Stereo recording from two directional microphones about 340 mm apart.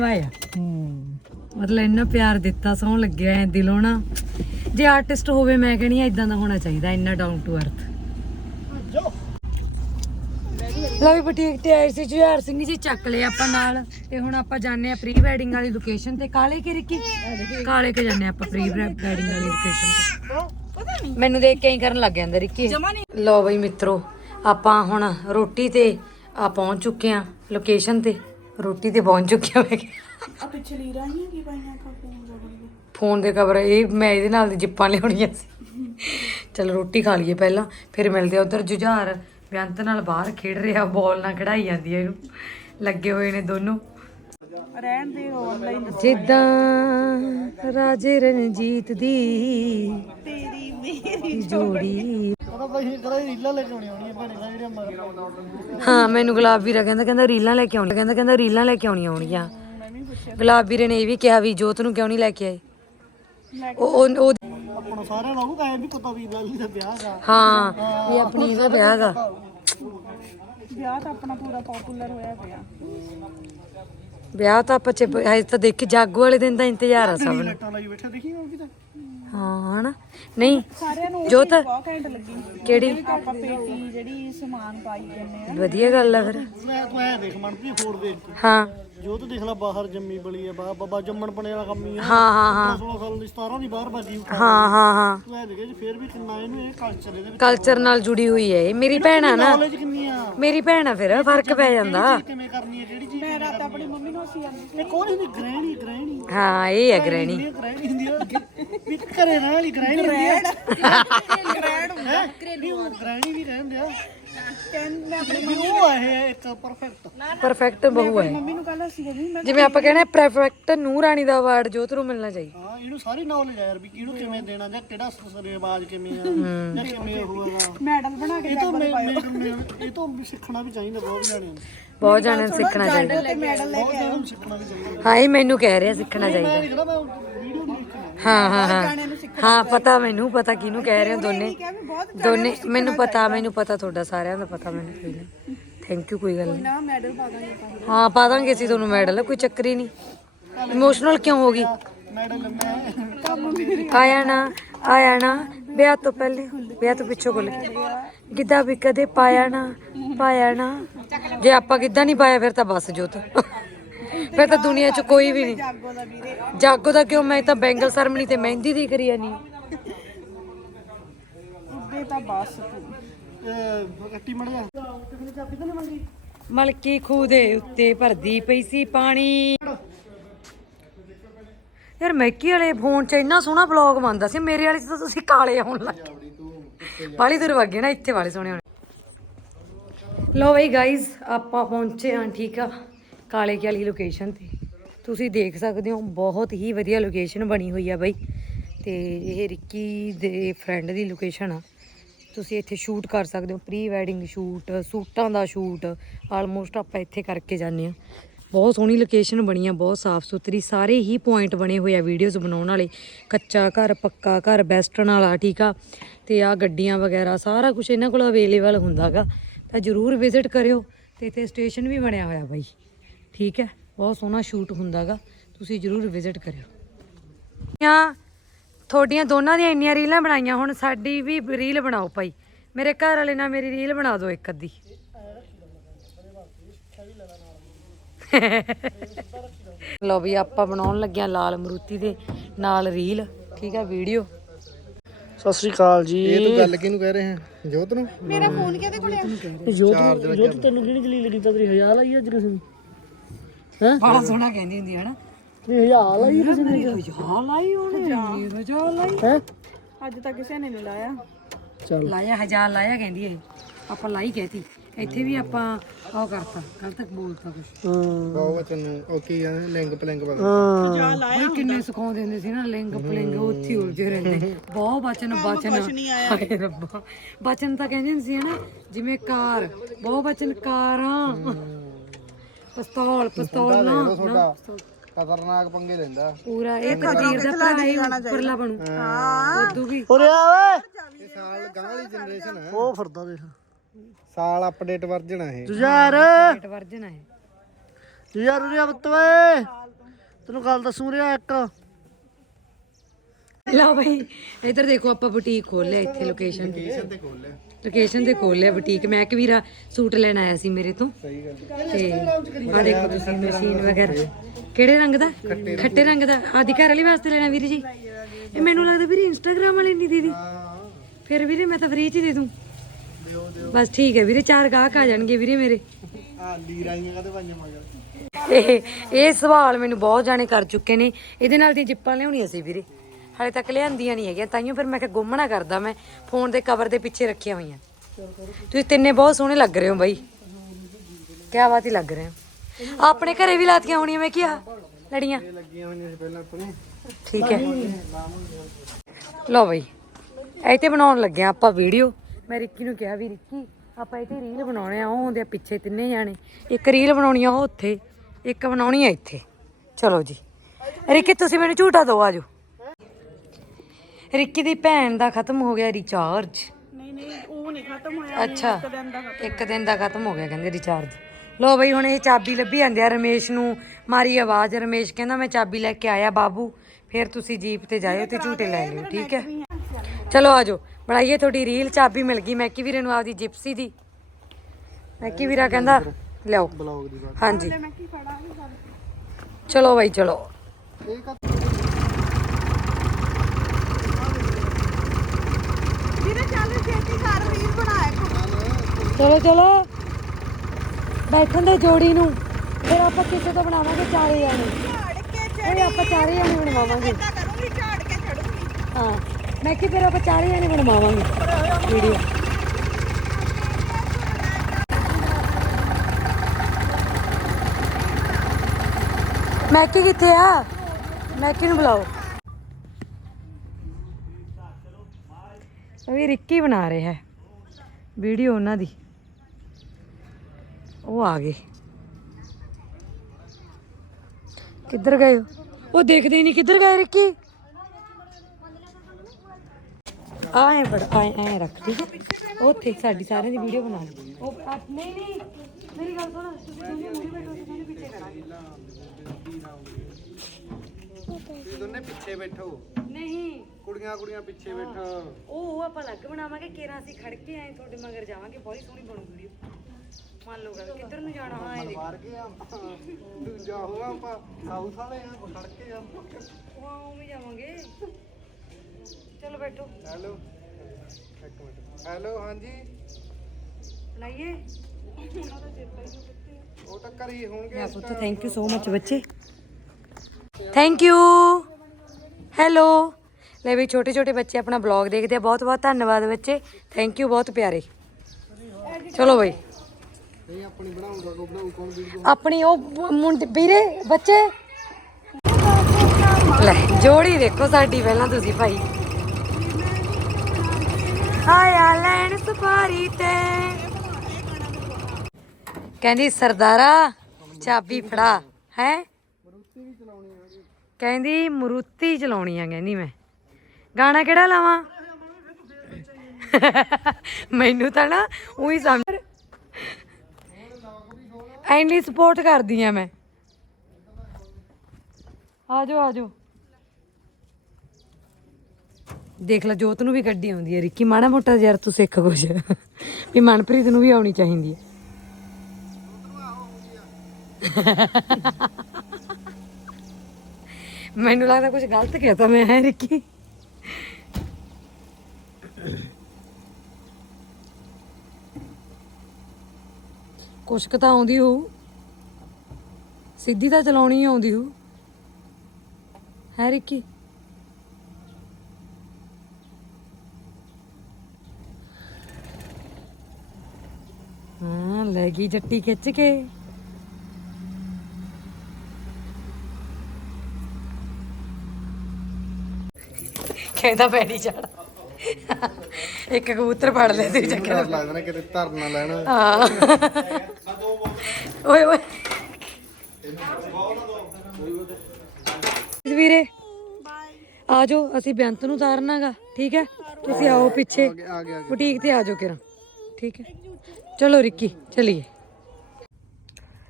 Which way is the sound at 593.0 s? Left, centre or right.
Centre.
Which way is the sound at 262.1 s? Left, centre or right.
Right.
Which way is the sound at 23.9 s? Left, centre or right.
Centre.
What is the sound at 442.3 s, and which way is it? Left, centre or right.
Speech, centre.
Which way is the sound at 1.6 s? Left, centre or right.
Centre.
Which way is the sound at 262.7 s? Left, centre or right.
Right.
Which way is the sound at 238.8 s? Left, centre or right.
Centre.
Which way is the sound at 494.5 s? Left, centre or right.
Right.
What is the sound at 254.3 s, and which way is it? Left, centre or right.
Speech, right.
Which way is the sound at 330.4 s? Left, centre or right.
Right.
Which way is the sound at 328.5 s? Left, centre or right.
Centre.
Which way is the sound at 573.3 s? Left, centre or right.
Centre.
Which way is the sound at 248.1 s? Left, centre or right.
Left.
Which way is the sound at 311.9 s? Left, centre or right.
Centre.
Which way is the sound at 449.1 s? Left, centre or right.
Centre.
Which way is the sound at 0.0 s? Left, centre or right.
Centre.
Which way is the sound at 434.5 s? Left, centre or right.
Centre.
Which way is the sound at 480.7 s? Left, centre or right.
Centre.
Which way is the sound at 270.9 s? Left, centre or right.
Centre.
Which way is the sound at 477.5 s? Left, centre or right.
Centre.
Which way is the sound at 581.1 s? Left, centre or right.
Centre.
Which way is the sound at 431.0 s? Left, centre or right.
Centre.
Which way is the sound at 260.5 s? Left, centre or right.
Centre.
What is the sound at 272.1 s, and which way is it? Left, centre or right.
Speech, centre.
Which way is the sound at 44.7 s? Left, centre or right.
Left.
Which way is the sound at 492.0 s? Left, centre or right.
Centre.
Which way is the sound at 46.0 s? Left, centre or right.
Centre.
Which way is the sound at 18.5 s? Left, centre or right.
Centre.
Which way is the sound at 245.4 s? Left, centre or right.
Centre.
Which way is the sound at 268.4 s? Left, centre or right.
Centre.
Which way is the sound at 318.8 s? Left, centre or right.
Centre.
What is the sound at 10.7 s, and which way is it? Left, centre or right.
Speech, centre.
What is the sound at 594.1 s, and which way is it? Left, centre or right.
A woman's voice, centre.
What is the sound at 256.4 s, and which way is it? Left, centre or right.
Speech, right.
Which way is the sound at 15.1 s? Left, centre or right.
Centre.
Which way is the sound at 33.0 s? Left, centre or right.
Centre.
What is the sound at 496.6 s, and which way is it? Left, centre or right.
Speech, centre.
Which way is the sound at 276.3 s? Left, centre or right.
Centre.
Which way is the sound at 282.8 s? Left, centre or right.
Centre.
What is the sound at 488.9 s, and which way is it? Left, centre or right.
Speech, centre.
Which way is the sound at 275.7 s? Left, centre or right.
Left.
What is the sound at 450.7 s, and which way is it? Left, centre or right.
Livestock, centre.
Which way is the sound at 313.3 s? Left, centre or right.
Centre.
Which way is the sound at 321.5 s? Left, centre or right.
Centre.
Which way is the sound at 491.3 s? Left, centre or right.
Right.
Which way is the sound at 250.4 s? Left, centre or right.
Left.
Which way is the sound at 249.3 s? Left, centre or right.
Centre.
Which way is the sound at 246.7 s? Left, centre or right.
Right.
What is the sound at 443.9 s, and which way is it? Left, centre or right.
A woman's voice, centre.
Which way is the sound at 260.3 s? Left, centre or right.
Right.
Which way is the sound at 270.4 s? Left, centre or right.
Centre.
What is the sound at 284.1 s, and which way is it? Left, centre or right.
Speech, right.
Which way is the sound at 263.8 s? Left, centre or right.
Centre.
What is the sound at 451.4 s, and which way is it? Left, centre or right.
Speech, centre.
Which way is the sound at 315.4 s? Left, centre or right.
Left.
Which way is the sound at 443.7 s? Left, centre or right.
Left.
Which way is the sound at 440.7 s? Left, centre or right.
Left.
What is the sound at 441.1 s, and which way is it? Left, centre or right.
Speech, centre.